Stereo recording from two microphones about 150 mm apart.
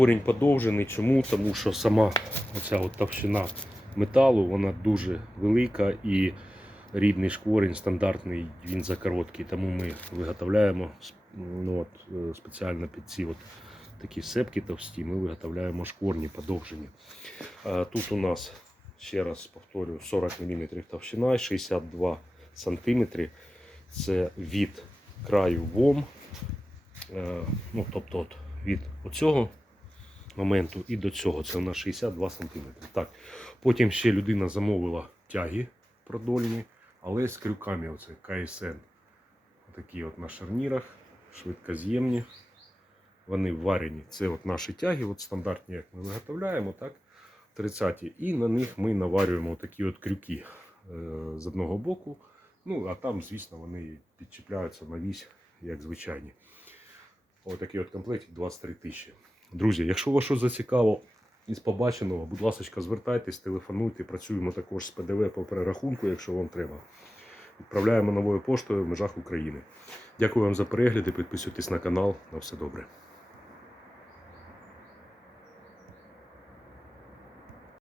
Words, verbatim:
Корінь подовжений. Чому? Тому що сама оця от товщина металу, вона дуже велика і рідний шкворень стандартний, він закороткий. Тому ми виготовляємо ну, от, спеціально під ці от такі сепки товсті, ми виготовляємо шкворні подовжені. Тут у нас, ще раз повторюю, сорок міліметрів товщина, шістдесят два сантиметри. Це від краю вом, ну, тобто от від оцього моменту і до цього. Це у нас шістдесят два сантиметри. Так. Потім ще людина замовила тяги продольні, але з крюками, оце ка ес ен. Такі от на шарнірах, швидкоз'ємні. Вони варені. Це от наші тяги, от стандартні, як ми виготовляємо, так, тридцяті. І на них ми наварюємо такі от крюки е, з одного боку. Ну, а там, звісно, вони підчіпляються на вісь, як звичайні. Ось такий от комплект, двадцять три тисячі. Друзі, якщо вас щось зацікавило із побаченого, будь ласка, звертайтесь, телефонуйте. Працюємо також з пе де ве по перерахунку, якщо вам треба. Відправляємо новою поштою в межах України. Дякую вам за перегляди, підписуйтесь на канал. На все добре.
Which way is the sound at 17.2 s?
5° left (ahead or behind).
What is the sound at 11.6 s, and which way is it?
Speech, 15° right (ahead or behind).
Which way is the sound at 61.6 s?
20° right (ahead or behind).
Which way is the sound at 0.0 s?
10° left (ahead or behind).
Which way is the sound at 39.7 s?
10° right (ahead or behind).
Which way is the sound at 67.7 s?
Centre (ahead or behind).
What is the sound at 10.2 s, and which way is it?
Speech, 5° right (ahead or behind).